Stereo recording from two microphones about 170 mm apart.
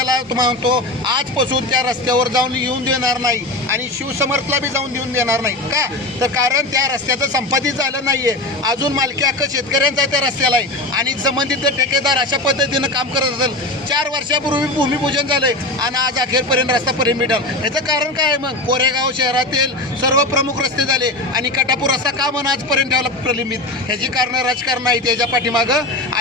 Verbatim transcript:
म्हणतो आजपासून त्या रस्त्यावर जाऊन येऊन देणार नाही आणि शिवसमर्थला बी जाऊन देऊन देणार नाही का तर कारण त्या रस्त्याचं संपादित झालं नाहीये अजून मालकी हक्क शेतकऱ्यांचा त्या रस्त्याला आहे आणि संबंधित ठेकेदार अशा पद्धतीनं काम करत असेल चार वर्षापूर्वी भूमिपूजन झालंय आणि आज अखेरपर्यंत रस्ता पर्यंत मिळाला याचं कारण काय आहे मग कोरेगाव शहरातील सर्व प्रमुख रस्ते झाले आणि कटापूर रस्ता का म्हणून आजपर्यंत ठेवला प्रलंबित ह्याची कारणं राजकारण आहे त्याच्या पाठीमागं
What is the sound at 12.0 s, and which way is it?
A man's voice, 25° right (ahead or behind).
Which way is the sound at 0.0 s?
25° right (ahead or behind).